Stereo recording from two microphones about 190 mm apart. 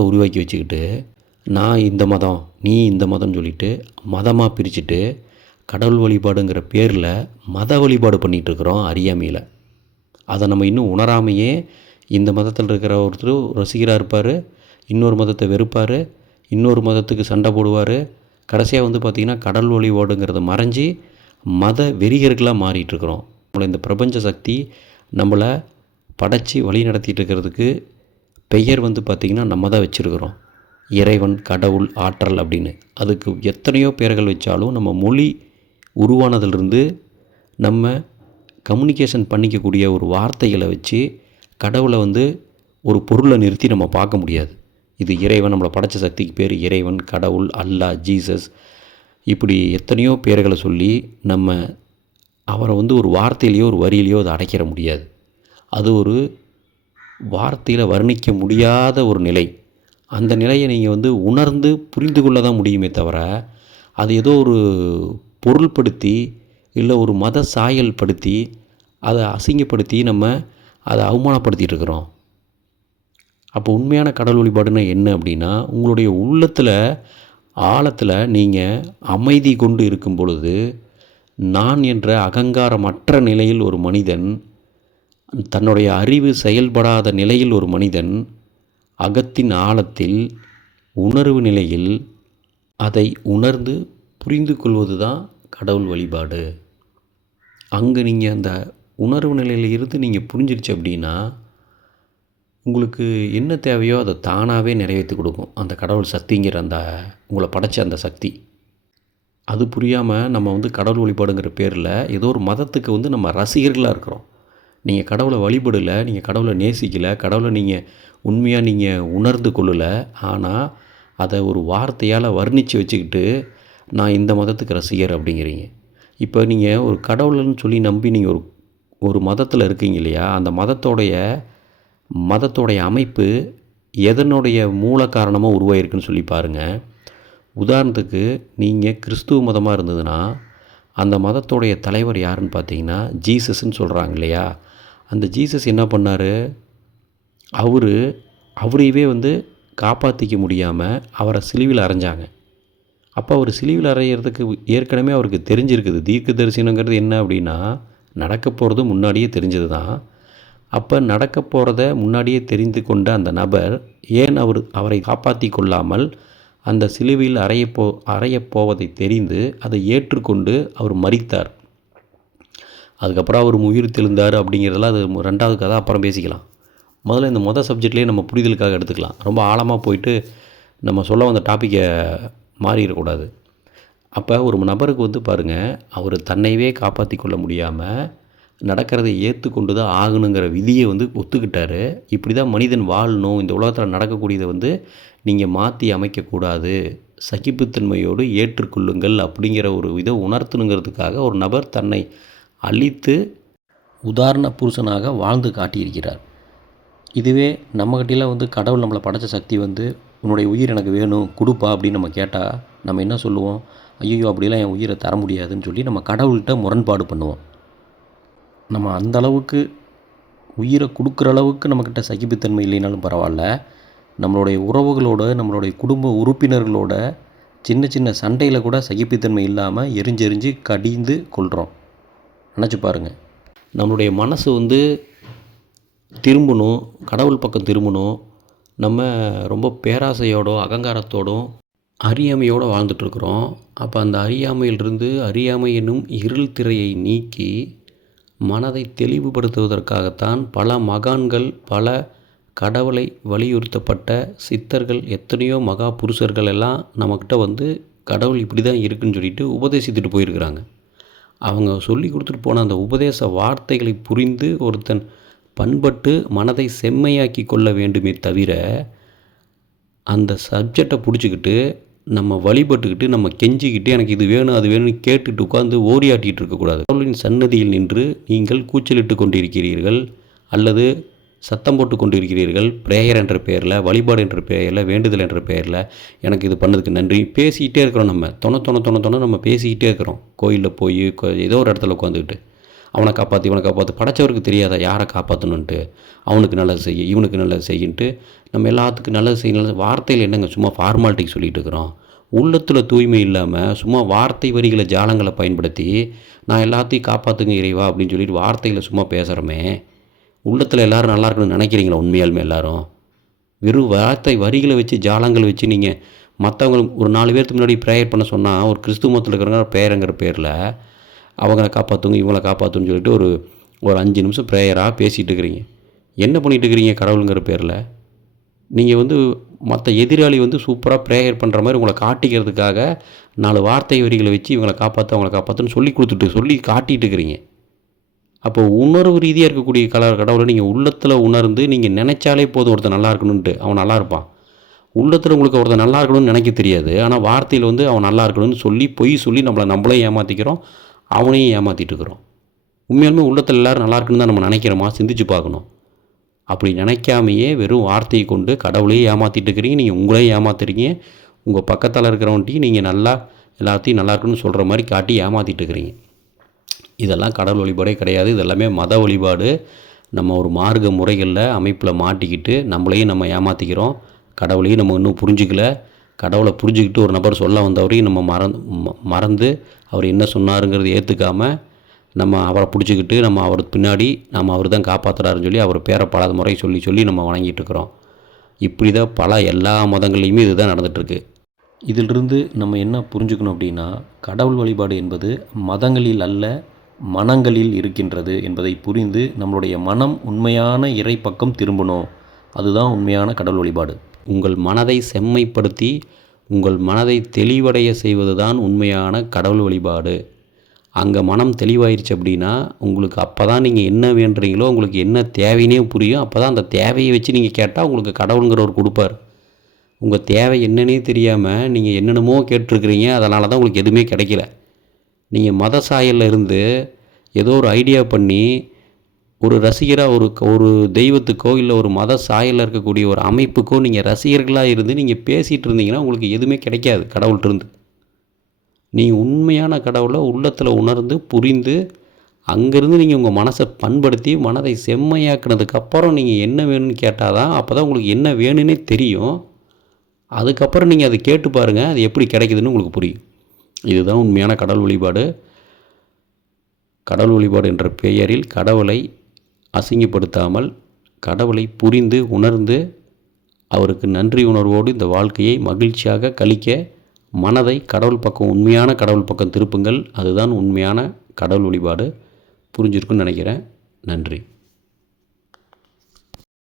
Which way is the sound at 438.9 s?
45° right (ahead or behind).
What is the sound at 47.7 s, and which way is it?
Speech, 45° right (ahead or behind).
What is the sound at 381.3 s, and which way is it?
Speech, 45° right (ahead or behind).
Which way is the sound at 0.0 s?
45° right (ahead or behind).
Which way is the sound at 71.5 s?
45° right (ahead or behind).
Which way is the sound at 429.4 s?
50° right (ahead or behind).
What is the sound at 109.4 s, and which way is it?
Speech, 40° right (ahead or behind).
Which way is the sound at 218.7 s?
25° right (ahead or behind).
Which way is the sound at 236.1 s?
45° right (ahead or behind).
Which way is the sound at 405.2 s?
45° right (ahead or behind).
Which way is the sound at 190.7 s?
40° right (ahead or behind).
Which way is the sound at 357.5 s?
40° right (ahead or behind).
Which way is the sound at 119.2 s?
40° right (ahead or behind).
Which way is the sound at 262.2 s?
50° right (ahead or behind).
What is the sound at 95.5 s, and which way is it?
Speech, 40° right (ahead or behind).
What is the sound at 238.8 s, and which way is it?
Speech, 40° right (ahead or behind).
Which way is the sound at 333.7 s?
45° right (ahead or behind).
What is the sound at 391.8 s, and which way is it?
Speech, 30° right (ahead or behind).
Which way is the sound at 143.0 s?
40° right (ahead or behind).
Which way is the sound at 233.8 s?
40° right (ahead or behind).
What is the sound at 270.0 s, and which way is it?
Speech, 50° right (ahead or behind).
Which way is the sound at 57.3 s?
40° right (ahead or behind).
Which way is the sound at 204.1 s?
30° right (ahead or behind).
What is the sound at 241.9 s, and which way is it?
Speech, 50° right (ahead or behind).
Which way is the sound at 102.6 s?
40° right (ahead or behind).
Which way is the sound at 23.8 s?
40° right (ahead or behind).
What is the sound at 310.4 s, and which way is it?
Speech, 45° right (ahead or behind).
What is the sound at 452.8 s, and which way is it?
Speech, 45° right (ahead or behind).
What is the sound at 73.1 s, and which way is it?
Speech, 40° right (ahead or behind).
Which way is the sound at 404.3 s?
45° right (ahead or behind).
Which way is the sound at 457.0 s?
50° right (ahead or behind).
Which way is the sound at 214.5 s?
25° right (ahead or behind).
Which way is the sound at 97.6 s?
45° right (ahead or behind).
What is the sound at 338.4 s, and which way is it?
A man's voice, 45° right (ahead or behind).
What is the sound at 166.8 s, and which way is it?
Speech, 35° right (ahead or behind).